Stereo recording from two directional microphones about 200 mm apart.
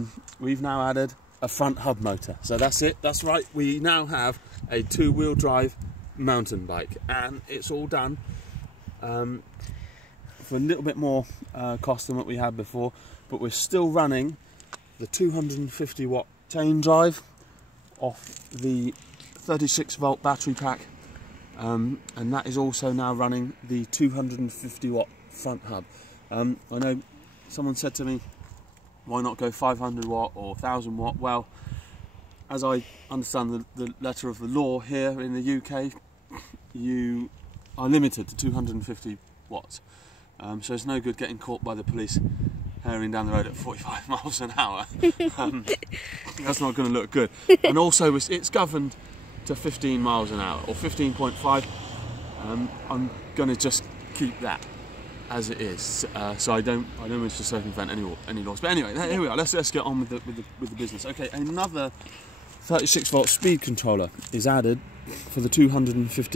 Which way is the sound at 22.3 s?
20° left (ahead or behind).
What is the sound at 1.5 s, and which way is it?
Speech, 35° left (ahead or behind).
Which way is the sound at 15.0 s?
50° left (ahead or behind).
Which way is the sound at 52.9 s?
20° left (ahead or behind).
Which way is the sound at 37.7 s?
30° left (ahead or behind).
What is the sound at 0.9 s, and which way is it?
Speech, 20° left (ahead or behind).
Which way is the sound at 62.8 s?
40° left (ahead or behind).